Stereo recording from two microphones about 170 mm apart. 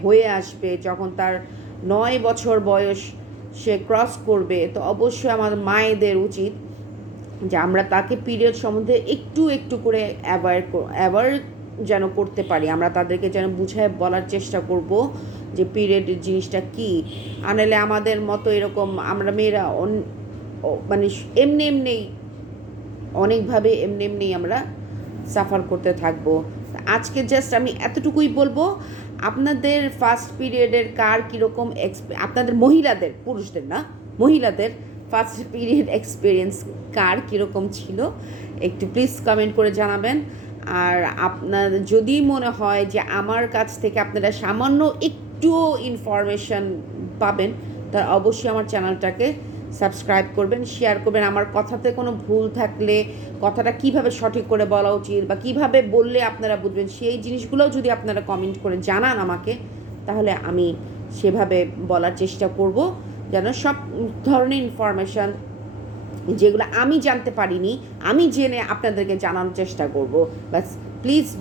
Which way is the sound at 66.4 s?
45° right (ahead or behind).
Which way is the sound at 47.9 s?
45° right (ahead or behind).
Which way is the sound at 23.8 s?
40° right (ahead or behind).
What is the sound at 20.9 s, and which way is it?
A woman's voice, 45° right (ahead or behind).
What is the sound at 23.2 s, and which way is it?
A woman's voice, 45° right (ahead or behind).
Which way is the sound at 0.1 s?
45° right (ahead or behind).